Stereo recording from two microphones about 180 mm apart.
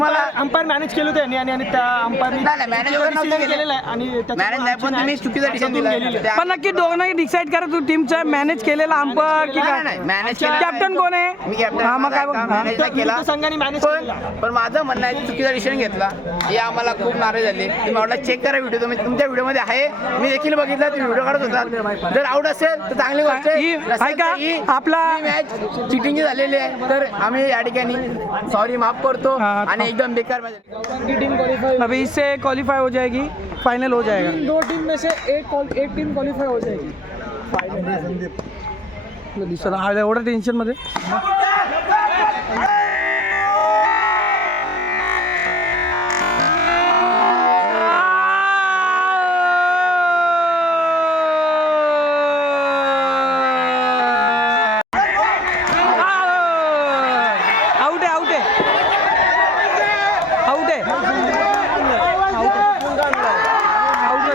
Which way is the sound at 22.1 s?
15° right (ahead or behind).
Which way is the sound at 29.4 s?
5° right (ahead or behind).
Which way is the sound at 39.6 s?
Centre (ahead or behind).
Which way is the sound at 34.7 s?
20° right (ahead or behind).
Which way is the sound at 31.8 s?
Centre (ahead or behind).